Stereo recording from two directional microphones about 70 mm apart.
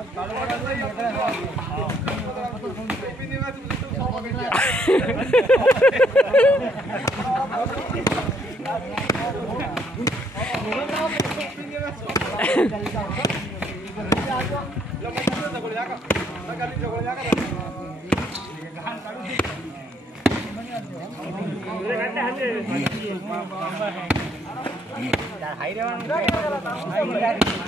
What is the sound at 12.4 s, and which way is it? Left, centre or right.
Speech, centre.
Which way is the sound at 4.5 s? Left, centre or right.
Centre.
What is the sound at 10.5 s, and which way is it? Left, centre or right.
Speech, centre.